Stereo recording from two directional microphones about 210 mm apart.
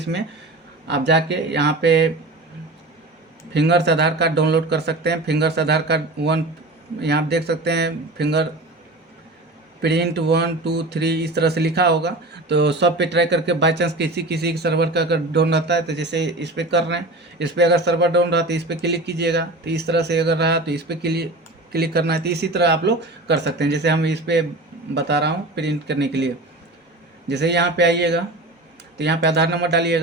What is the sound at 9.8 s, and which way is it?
Speech, 55° right (ahead or behind).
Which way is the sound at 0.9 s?
55° right (ahead or behind).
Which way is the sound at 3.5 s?
55° right (ahead or behind).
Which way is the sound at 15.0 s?
50° right (ahead or behind).